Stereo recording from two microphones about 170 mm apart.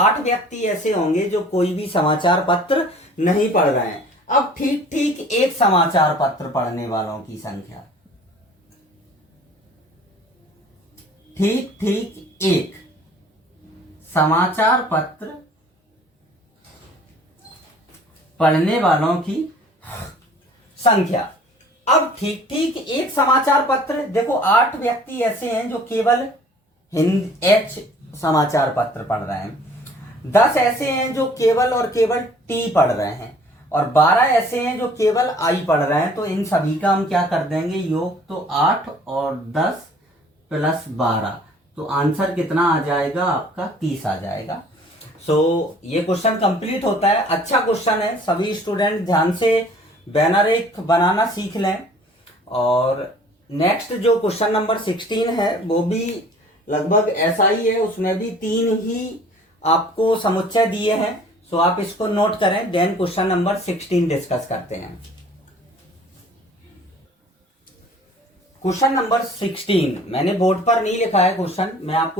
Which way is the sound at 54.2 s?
35° left (ahead or behind).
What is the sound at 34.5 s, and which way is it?
Speech, 15° left (ahead or behind).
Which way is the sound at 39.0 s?
Centre (ahead or behind).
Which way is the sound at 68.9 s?
30° left (ahead or behind).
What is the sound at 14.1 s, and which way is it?
Speech, 10° left (ahead or behind).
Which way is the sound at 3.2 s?
50° left (ahead or behind).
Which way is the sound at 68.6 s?
40° left (ahead or behind).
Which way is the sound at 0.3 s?
45° left (ahead or behind).